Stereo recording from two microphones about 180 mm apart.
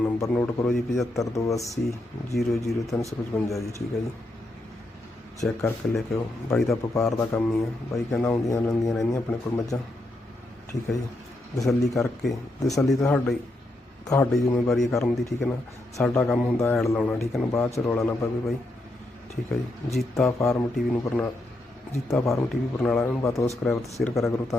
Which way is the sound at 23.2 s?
15° left (ahead or behind).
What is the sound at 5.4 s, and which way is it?
A man's voice, 5° left (ahead or behind).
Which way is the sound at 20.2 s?
10° left (ahead or behind).